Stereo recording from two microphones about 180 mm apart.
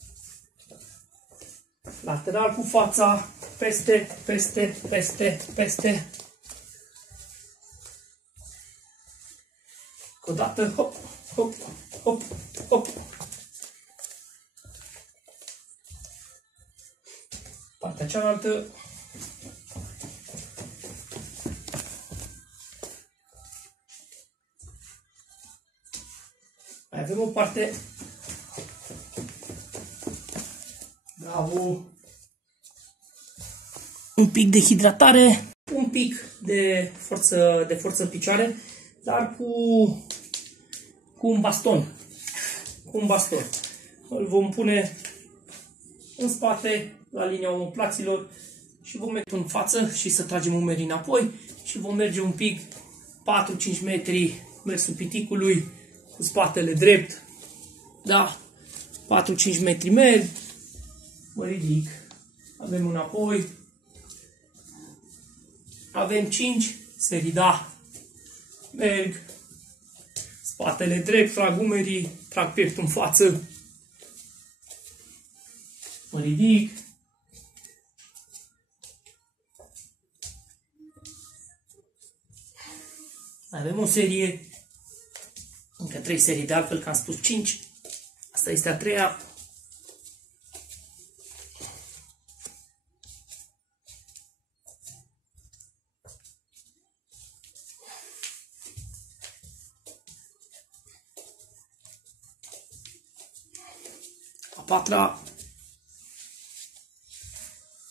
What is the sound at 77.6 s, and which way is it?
Music, 25° right (ahead or behind).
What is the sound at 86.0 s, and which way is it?
Speech, centre (ahead or behind).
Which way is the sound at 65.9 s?
5° left (ahead or behind).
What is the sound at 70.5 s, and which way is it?
Speech, 5° left (ahead or behind).